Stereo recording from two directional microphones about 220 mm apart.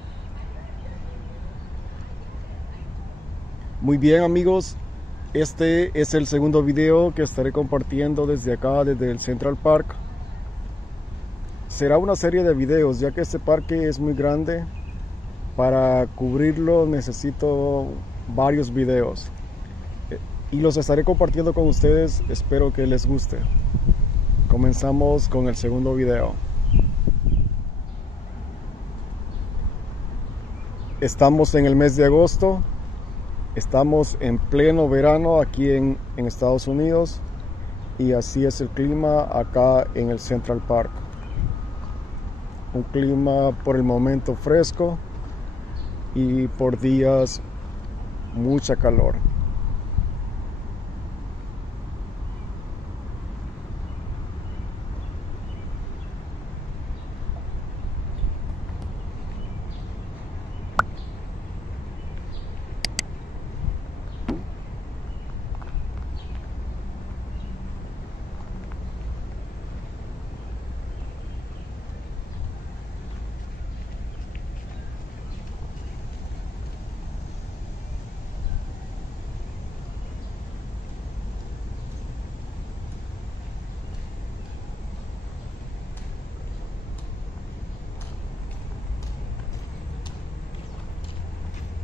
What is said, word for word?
Muy bien, amigos, este es el segundo video que estaré compartiendo desde acá, desde el Central Park. Será una serie de videos, ya que este parque es muy grande. Para cubrirlo necesito varios videos y los estaré compartiendo con ustedes. Espero que les guste. Comenzamos con el segundo video. Estamos en el mes de agosto. Estamos en pleno verano aquí en, en Estados Unidos, y así es el clima acá en el Central Park. Un clima por el momento fresco y por días mucha calor.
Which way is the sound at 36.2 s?
15° left (ahead or behind).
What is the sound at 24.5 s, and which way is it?
Speech, centre (ahead or behind).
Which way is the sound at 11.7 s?
10° left (ahead or behind).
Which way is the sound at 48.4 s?
10° left (ahead or behind).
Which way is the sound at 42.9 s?
20° left (ahead or behind).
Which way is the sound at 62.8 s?
Centre (ahead or behind).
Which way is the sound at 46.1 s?
5° left (ahead or behind).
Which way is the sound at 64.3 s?
Centre (ahead or behind).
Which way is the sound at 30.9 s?
10° left (ahead or behind).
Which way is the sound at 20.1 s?
15° left (ahead or behind).